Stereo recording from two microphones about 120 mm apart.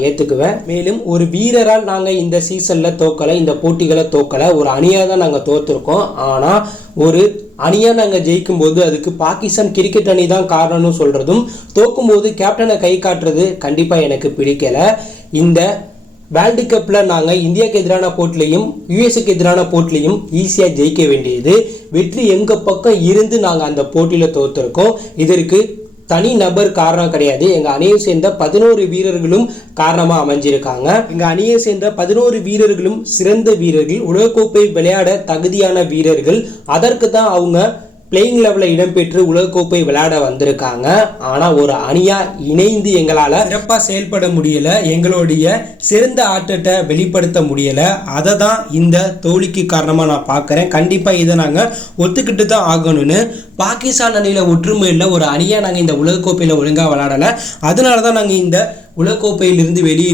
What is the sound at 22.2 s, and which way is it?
Speech, 10° left (ahead or behind).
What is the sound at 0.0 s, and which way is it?
Speech, 10° left (ahead or behind).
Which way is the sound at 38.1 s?
15° left (ahead or behind).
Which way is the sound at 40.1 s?
10° left (ahead or behind).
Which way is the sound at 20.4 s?
10° left (ahead or behind).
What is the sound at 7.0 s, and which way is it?
Speech, 15° left (ahead or behind).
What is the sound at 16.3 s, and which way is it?
Speech, 10° left (ahead or behind).